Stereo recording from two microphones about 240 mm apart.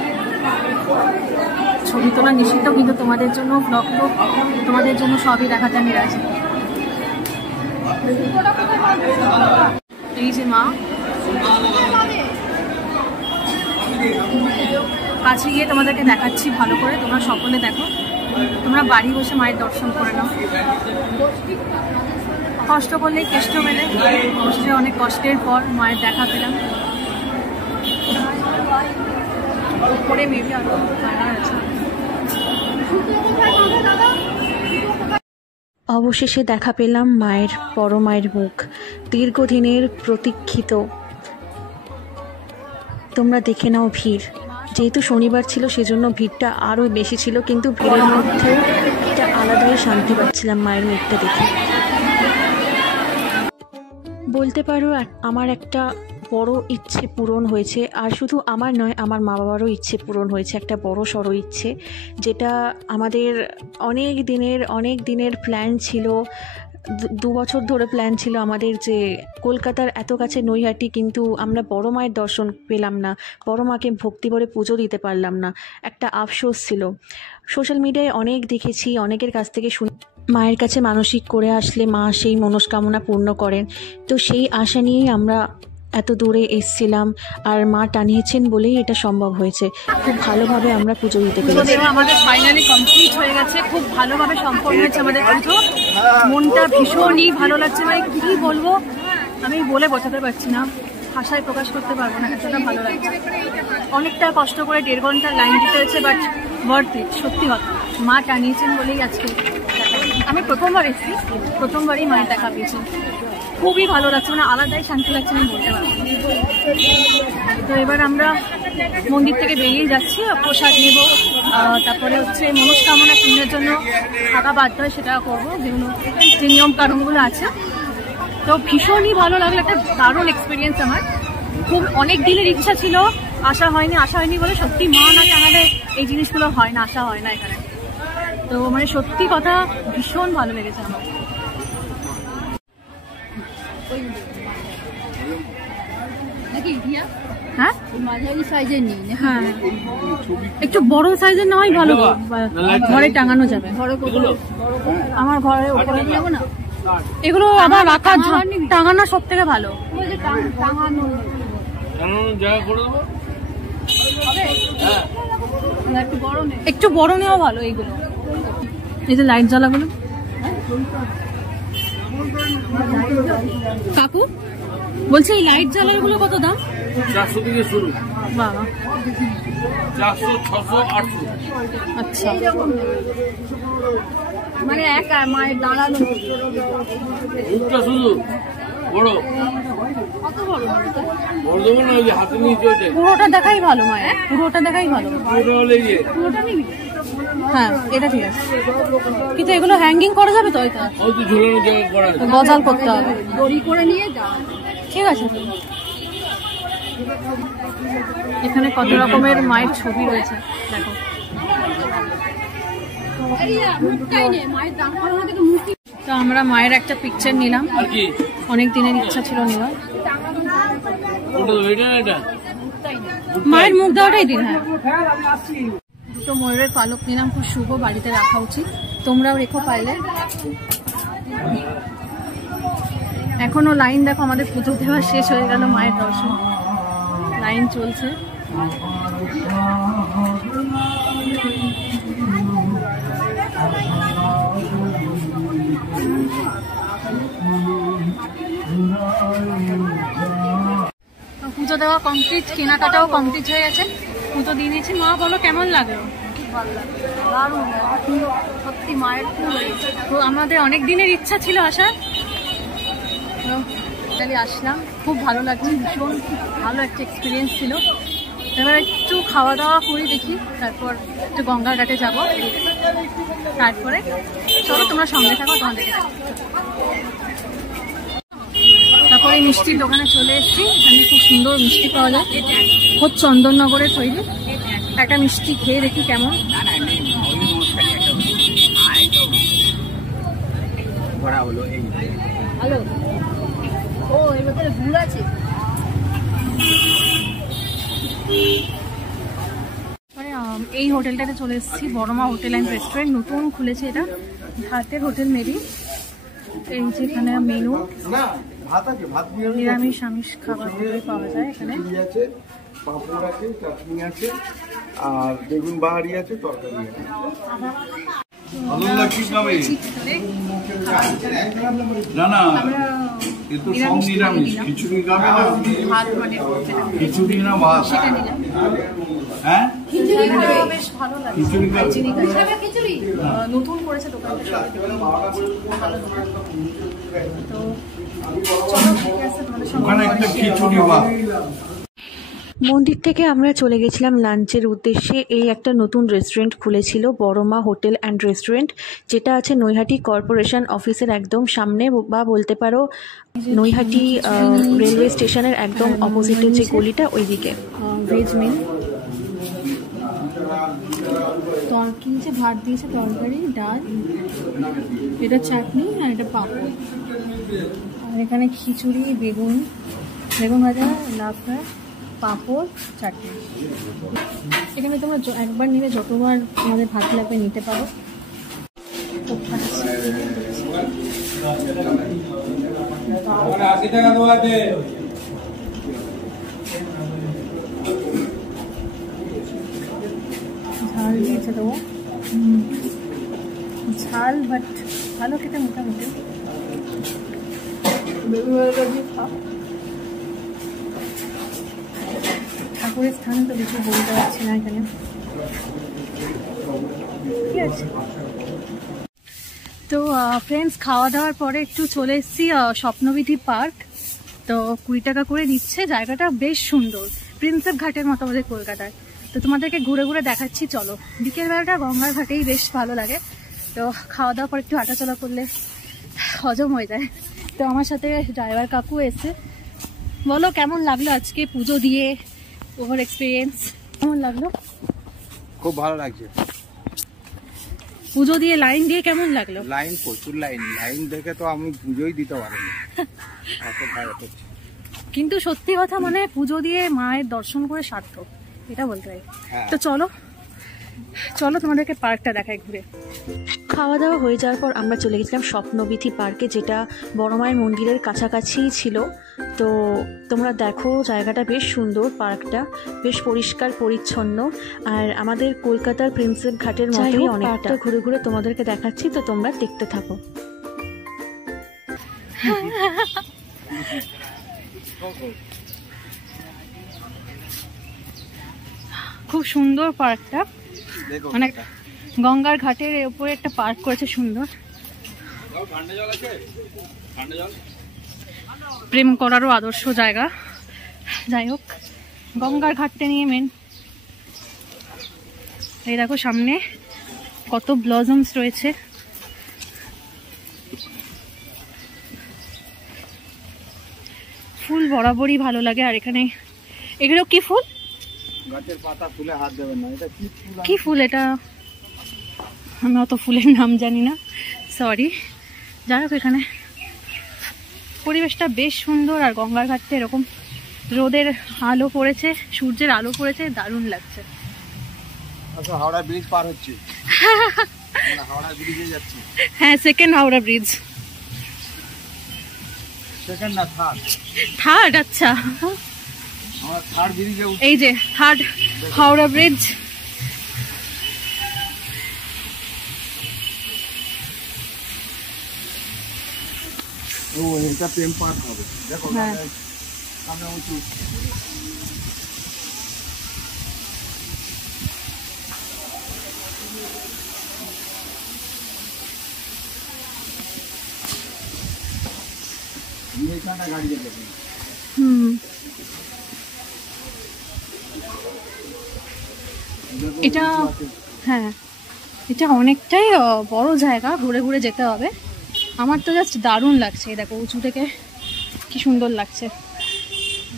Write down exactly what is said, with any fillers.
ছবি তোলা নিষিদ্ধ, কিন্তু তোমাদের জন্য ব্লগ তো তোমাদের জন্য সবই দেখাতে আমি রাজি। এই যে মা, কাছে গিয়ে তোমাদেরকে দেখাচ্ছি ভালো করে, তোমরা সকলে দেখো, তোমরা বাড়ি বসে মায়ের দর্শন করে নাও। কষ্ট করলেই কেষ্ট মেলে, অবশ্যই অনেক কষ্টের পর মায়ের দেখা পেলাম। উপরে মেবি আরো আছে। অবশেষে দেখা পেলাম মায়ের পরমায়ের মুখ, দীর্ঘদিনের প্রতীক্ষিত। তোমরা দেখে নাও ভিড়, যেহেতু শনিবার ছিল সেজন্য ভিড়টা আরও বেশি ছিল, কিন্তু ভিড়ের মধ্যে একটা আলাদাই শান্তি পাচ্ছিলাম মায়ের মুখটা দেখে। বলতে পারো আমার একটা বড় ইচ্ছে পূরণ হয়েছে, আর শুধু আমার নয়, আমার মা বাবারও ইচ্ছে পূরণ হয়েছে, একটা বড় সড়ো ইচ্ছে, যেটা আমাদের অনেক দিনের অনেক দিনের প্ল্যান ছিল। দু বছর ধরে প্ল্যান ছিল আমাদের যে কলকাতার এত কাছে নৈহাটি, কিন্তু আমরা বড় মায়ের দর্শন পেলাম না, বড় মাকে ভক্তি করে পুজো দিতে পারলাম না, একটা আফসোস ছিল। সোশ্যাল মিডিয়ায় অনেক দেখেছি, অনেকের কাছ থেকে শুনে মায়ের কাছে মানসিক করে আসলে মা সেই মনস্কামনা পূর্ণ করেন। তো সেই আশা নিয়েই আমরা এত দূরে এসেছিলাম, আর মা টানিয়েছেন বলেই এটা সম্ভব হয়েছে। খুব ভালোভাবে আমরা পুজো দিতে পেরেছি। আমাদের ফাইনালি কমপ্লিট হয়ে গেছে, খুব ভালোভাবে সম্পন্ন হয়েছে আমাদের পুজো। মনটা ভীষণই ভালো লাগছে, মানে কী বলবো আমি বলে বোঝাতে পারছি না, ভাষায় প্রকাশ করতে পারবো না, এতটা ভালো লাগছে। অনেকটা কষ্ট করে দেড় ঘন্টার লাইন দিতে হয়েছে, বাট ওয়ার্থ ইট, সত্যি কথা। মা টানিয়েছেন বলেই আজকে আমি প্রথমবার এসেছি, প্রথমবারই মায়ের দেখা পেয়েছি, খুবই ভালো লাগছে, মানে আলাদাই শান্তি লাগছে, আমি বলতে পারবো। তো এবার আমরা মন্দির থেকে বেরিয়ে যাচ্ছি, প্রসাদ নেব, তারপরে হচ্ছে মনস্কামনা পূর্ণের জন্য থাকা বাধ্য হয় সেটা করবো, যেগুলো যে নিয়ম কানুনগুলো আছে। তো ভীষণই ভালো লাগলো, একটা দারুণ এক্সপিরিয়েন্স আমার। খুব অনেক দিনের ইচ্ছা ছিল, আশা হয়নি আশা হয়নি বলে সত্যি মা না জানালে এই জিনিসগুলো হয় না, আশা হয় না এখানে। তো মানে সত্যি কথা ভীষণ ভালো লেগেছে আমার। হ্যাঁ হ্যাঁ একটু বড় সাইজের না হয় ভালো, ঘরে টাঙানো যাবে। আমার ঘরে ওপরে যাবো না, এগুলো আবার রাখা টাঙানো সব থেকে ভালো। একটু বড় নেওয়া ভালো এইগুলো। এই যে লাইট জ্বালাগুলো কাকু বলছে এই লাইট জ্বালাগুলো কত দাম? চারশো থেকে শুরু। বাবা চারশো ছশো আটশো। আচ্ছা মানে একা মায়ের দাঁড়ানো শুধু বড় কত বড় বড় দেবো না, ওই যে হাতে নিয়ে চলছে। পুরোটা দেখাই ভালো মায়ের, পুরোটা দেখাই ভালো। পুরোটা হলে গিয়ে পুরোটা নিবি? হ্যাঁ এটা ঠিক আছে, কিন্তু এগুলো হ্যাঙ্গিং করা যাবে তো? ওইটা হয়তো ঝোলানো জায়গা করা আছে, গজাল করতে হবে, দড়ি করে নিয়ে যা। ঠিক আছে। এখানে কত রকমের মায়ের ছবি রয়েছে দেখো। তো আমরা মায়ের একটা পিকচার নিলাম, অনেক দিনের ইচ্ছা ছিল নেওয়ার। মায়ের মুখ দেওয়াটাই দিন। হ্যাঁ দুটো ময়ূরের পালক নিলাম, খুব শুভ, বাড়িতে রাখা উচিত। তোমরাও রেখো পাইলে। এখনো লাইন দেখো, আমাদের পুজো দেওয়া শেষ হয়ে গেল, মায়ের দর্শন লাইন চলছে। পুজো দেওয়া কমপ্লিট, কেনাকাটাও কমপ্লিট হয়ে গেছে, পুজো দিয়ে নিয়েছি। মা বলো কেমন লাগলো? সত্যি মায়ের তো আমাদের অনেক দিনের ইচ্ছা ছিল আসার, আসলাম, খুব ভালো লাগছে, ভীষণ ভালো একটা এক্সপিরিয়েন্স ছিল। এবার একটু খাওয়া দাওয়া করি দেখি, তারপর একটু গঙ্গার ঘাটে যাবো, তারপরে চলো তোমরা সঙ্গে থাকো, তোমাদের তারপরে মিষ্টির দোকানে চলে এসেছি। এখানে খুব সুন্দর মিষ্টি পাওয়া যায়, খুব চন্দননগরের তৈরি। একটা মিষ্টি খেয়ে দেখি কেমন। ভালো ও এর ভেতরে গুড় আছে। এই হোটেলটাতে চলে এসেছি, বড়মা হোটেল অ্যান্ড রেস্টুরেন্ট, নতুন খুলেছে এটা, ভাতের হোটেল মেবি। এই যেখানে মেনু নিরামিষ আমিষ খাবার পাওয়া যায় এখানে। পাঁপড় আছে, চাটনি আছে, আর বেগুন বাহারি আছে, তরকারি আছে। না না কিন্তু সব নিরামিষ, খিচুড়ি খাবে না, খিচুড়ি না ভাত। হ্যাঁ বেশ ভালো লাগছে, নতুন করেছে দোকানটা, তো চলো ঠিক আছে তাহলে ওখানে একটা খিচুড়ি ভাত। মন্দির থেকে আমরা চলে গেছিলাম লাঞ্চের উদ্দেশ্যে। এই একটা নতুন রেস্টুরেন্ট খুলেছিল, বড়মা হোটেল অ্যান্ড রেস্টুরেন্ট, যেটা আছে নৈহাটি কর্পোরেশন অফিসের একদম সামনে, বা বলতে পারো নৈহাটি রেলওয়ে স্টেশনের একদম অপোজিটের যে গলিটা ওইদিকে। ভেজ মিল তরকারি, ভাত দিয়েছে, তরকারি, ডাল, এটা চাটনি আর এটা পাঁপড়, আর এখানে খিচুড়ি, বেগুন বেগুন ভাজা, লাফা, পাঁপড়, চাটনি। এখানে তোমরা একবার নিলে যতবার তোমাদের ভাত লাগবে নিতে পারো। ঝাল দিয়েছে তো, ঝাল বাট ভালো খেতে মোটামুটি। ঠাকুরের স্থান তো বেশি বলতে পারছি না এখানে, ঠিক আছে। তো ফ্রেন্ডস, খাওয়া দাওয়ার পরে একটু চলে এসেছি স্বপ্নবিধি পার্ক। তো কুড়ি টাকা করে নিচ্ছে, জায়গাটা বেশ সুন্দর, প্রিন্সেপ ঘাটের মতো আমাদের কলকাতার। তো তোমাদেরকে ঘুরে ঘুরে দেখাচ্ছি, চলো। বিকেলবেলাটা গঙ্গার ঘাটেই বেশ ভালো লাগে। তো খাওয়া দাওয়ার পর একটু হাঁটাচলা করলে হজম হয়ে যায়। তো আমার সাথে ড্রাইভার কাকু এসে, বলো কেমন লাগলো আজকে পুজো দিয়ে, ওভার এক্সপিরিয়েন্স কেমন লাগলো? খুব ভালো লাগছে। পুজো দিয়ে লাইন দিয়ে কেমন লাগলো? লাইন প্রচুর, লাইন লাইন দেখে তো আমি পুজোই দিতে পারিনি, এত ভালো করছে। কিন্তু সত্যি কথা, মানে পুজো দিয়ে মায়ের দর্শন করে সার্থক, এটা বলতে পারি। তো চলো চলো তোমাদেরকে পার্কটা দেখাই ঘুরে। খাওয়া দাওয়া হয়ে যাওয়ার পর আমরা চলে গেছিলাম স্বপ্নবিধি পার্কে, যেটা বড়মায়ের মন্দিরের কাছাকাছি ছিল। তো তোমরা দেখো, জায়গাটা বেশ সুন্দর, পার্কটা বেশ পরিষ্কার পরিচ্ছন্ন, আর আমাদের কলকাতার প্রিন্সেপ ঘাটের মতোই অনেকটা। ঘুরে ঘুরে তোমাদেরকে দেখাচ্ছি, তো তোমরা দেখতে থাকো। খুব সুন্দর পার্কটা, মানে গঙ্গার ঘাটের উপরে একটা পার্ক করেছে সুন্দর। প্রেম করারও আদর্শ জায়গা। যাই হোক, গঙ্গার ঘাটটা নিয়ে মেন। এই দেখো সামনে কত ব্লজমস রয়েছে। ফুল বরাবরই ভালো লাগে। আর এখানে এগুলো কি ফুল? গাছের পাতা, ফুলে হাত দেবেন না। এটা কি ফুল? কি ফুল এটা? আমি অত ফুলের নাম জানি না, সরি। যাই হোক, এখানে পরিবেশটা বেশ সুন্দর। আর গঙ্গার ঘাটটা এরকম রোদের আলো পড়েছে, সূর্যের আলো পড়েছে, দারুণ লাগছে। আচ্ছা, হাওড়া ব্রিজ পার হচ্ছে। আমরা হাওড়া ব্রিজে যাচ্ছি। হ্যাঁ, সেকেন্ড হাওড়া ব্রিজ। সেকেন্ড না, থার্ড। থার্ড, আচ্ছা। আমরা থার্ড ব্রিজে উঠছি। এই যে থার্ড হাওড়া ব্রিজ। ও, এটা প্রেম পার্ক হবে। দেখো সামনে উঁচু। এইখানটা গাড়ি যেতে হবে। হুম, এটা হ্যাঁ, এটা অনেকটাই বড় জায়গা, ঘুরে ঘুরে যেতে হবে। আমার তো জাস্ট দারুণ লাগছে। দেখো উঁচু থেকে কি সুন্দর লাগছে।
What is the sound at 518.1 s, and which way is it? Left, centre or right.
Speech, centre.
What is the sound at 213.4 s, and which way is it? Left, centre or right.
Speech, right.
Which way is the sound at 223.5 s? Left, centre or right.
Centre.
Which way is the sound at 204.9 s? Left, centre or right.
Centre.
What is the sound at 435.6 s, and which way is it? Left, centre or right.
Speech, centre.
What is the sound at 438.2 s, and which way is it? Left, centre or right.
Speech, left.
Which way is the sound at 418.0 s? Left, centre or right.
Centre.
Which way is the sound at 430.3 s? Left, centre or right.
Centre.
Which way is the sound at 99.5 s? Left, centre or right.
Centre.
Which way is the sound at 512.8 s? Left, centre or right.
Centre.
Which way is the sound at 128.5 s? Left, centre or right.
Centre.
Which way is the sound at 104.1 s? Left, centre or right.
Centre.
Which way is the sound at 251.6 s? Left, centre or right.
Centre.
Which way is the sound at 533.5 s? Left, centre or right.
Left.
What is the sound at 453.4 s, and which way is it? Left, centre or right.
Speech, left.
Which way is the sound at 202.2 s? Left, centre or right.
Centre.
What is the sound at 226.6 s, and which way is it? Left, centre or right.
Speech, centre.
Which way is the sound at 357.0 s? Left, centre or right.
Left.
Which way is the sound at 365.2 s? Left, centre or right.
Right.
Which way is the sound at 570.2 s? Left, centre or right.
Centre.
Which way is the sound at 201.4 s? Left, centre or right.
Left.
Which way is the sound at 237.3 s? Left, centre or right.
Centre.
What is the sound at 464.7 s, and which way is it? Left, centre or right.
Music, left.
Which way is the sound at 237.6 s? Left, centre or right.
Left.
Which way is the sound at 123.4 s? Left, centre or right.
Centre.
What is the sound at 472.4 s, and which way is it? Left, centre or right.
Speech, centre.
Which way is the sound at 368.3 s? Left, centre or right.
Centre.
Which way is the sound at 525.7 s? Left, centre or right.
Centre.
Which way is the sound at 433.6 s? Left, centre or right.
Centre.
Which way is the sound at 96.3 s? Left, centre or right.
Centre.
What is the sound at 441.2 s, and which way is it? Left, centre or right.
Speech, centre.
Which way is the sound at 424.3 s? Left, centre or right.
Centre.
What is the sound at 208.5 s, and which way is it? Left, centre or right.
Speech, centre.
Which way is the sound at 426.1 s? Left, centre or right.
Centre.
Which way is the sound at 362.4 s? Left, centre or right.
Right.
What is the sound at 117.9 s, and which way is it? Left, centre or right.
Speech, centre.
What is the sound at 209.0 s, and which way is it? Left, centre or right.
A woman's voice, centre.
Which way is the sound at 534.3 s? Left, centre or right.
Centre.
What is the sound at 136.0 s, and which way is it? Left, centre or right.
Speech, centre.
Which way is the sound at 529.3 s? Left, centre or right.
Centre.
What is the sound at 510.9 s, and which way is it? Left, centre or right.
Speech, centre.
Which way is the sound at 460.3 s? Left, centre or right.
Left.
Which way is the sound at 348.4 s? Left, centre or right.
Left.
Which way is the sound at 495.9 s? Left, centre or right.
Centre.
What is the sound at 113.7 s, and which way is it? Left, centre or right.
A woman's voice, centre.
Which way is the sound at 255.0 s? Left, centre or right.
Left.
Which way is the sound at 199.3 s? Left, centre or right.
Centre.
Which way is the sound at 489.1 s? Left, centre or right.
Centre.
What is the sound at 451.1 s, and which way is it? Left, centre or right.
Speech, centre.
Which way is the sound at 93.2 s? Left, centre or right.
Centre.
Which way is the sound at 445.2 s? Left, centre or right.
Centre.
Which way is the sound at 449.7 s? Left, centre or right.
Centre.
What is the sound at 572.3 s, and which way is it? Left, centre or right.
Speech, centre.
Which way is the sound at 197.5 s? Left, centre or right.
Centre.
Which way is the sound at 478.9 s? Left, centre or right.
Centre.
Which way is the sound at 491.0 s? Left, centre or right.
Centre.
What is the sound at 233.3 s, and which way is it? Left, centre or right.
A woman's voice, centre.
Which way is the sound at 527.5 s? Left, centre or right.
Centre.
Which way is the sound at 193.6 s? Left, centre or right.
Centre.